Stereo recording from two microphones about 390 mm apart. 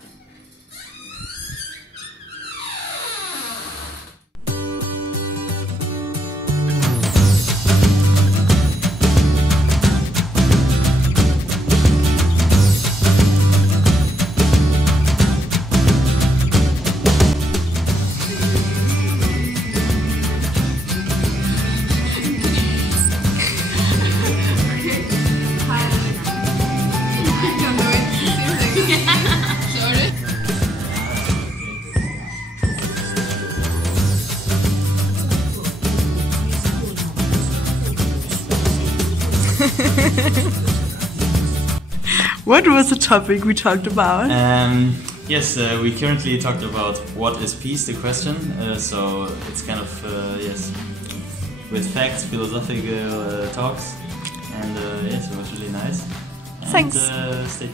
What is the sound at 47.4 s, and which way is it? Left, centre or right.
Speech, centre.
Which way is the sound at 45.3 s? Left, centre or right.
Centre.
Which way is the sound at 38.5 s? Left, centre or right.
Centre.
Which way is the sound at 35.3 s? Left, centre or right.
Centre.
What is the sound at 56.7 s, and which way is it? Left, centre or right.
Speech, centre.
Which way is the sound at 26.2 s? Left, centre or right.
Centre.